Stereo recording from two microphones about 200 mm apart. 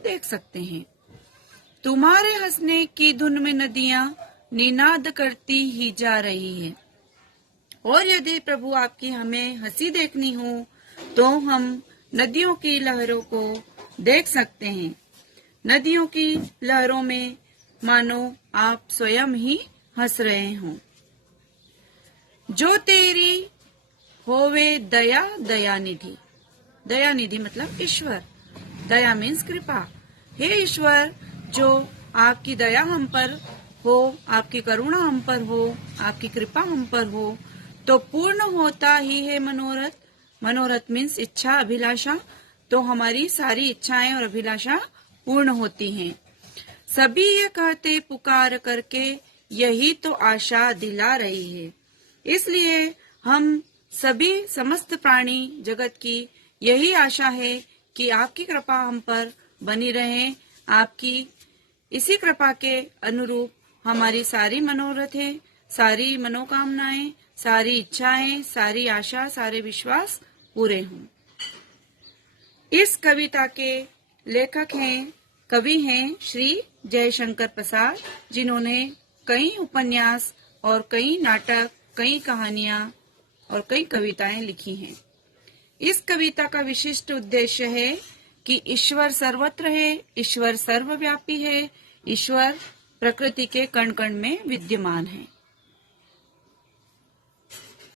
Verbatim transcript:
देख सकते हैं। तुम्हारे हंसने की धुन में नदियां निनाद करती ही जा रही है। और यदि प्रभु आपकी हमें हंसी देखनी हो तो हम नदियों की लहरों को देख सकते हैं। नदियों की लहरों में मानो आप स्वयं ही हंस रहे हों। जो तेरी होवे दया दयानिधि, दयानिधि मतलब ईश्वर, दया मीन्स कृपा। हे ईश्वर, जो आपकी दया हम पर हो, आपकी करुणा हम पर हो, आपकी कृपा हम पर हो, तो पूर्ण होता ही है मनोरथ। मनोरथ मीन्स इच्छा, अभिलाषा। तो हमारी सारी इच्छाएं और अभिलाषा पूर्ण होती हैं। सभी ये कहते पुकार करके यही तो आशा दिला रही है। इसलिए हम सभी समस्त प्राणी जगत की यही आशा है कि आपकी कृपा हम पर बनी रहे। आपकी इसी कृपा के अनुरूप हमारी सारी मनोरथें, सारी मनोकामनाएं, सारी इच्छाएं, सारी आशा, सारे विश्वास पूरे हों। इस कविता के लेखक हैं, कवि हैं श्री जयशंकर प्रसाद, जिन्होंने कई उपन्यास और कई नाटक, कई कहानियां और कई कविताएं लिखी हैं। इस कविता का विशिष्ट उद्देश्य है कि ईश्वर सर्वत्र है, ईश्वर सर्वव्यापी है, ईश्वर प्रकृति के कण कण में विद्यमान है।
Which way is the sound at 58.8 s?
50° right (ahead or behind).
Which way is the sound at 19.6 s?
50° right (ahead or behind).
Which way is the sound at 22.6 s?
50° right (ahead or behind).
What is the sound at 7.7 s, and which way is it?
Speech, 50° right (ahead or behind).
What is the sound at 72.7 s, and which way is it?
Speech, 50° right (ahead or behind).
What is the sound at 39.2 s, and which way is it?
A woman's voice, 50° right (ahead or behind).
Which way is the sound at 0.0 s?
50° right (ahead or behind).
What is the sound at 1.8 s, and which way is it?
Speech, 50° right (ahead or behind).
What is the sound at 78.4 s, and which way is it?
Speech, 50° right (ahead or behind).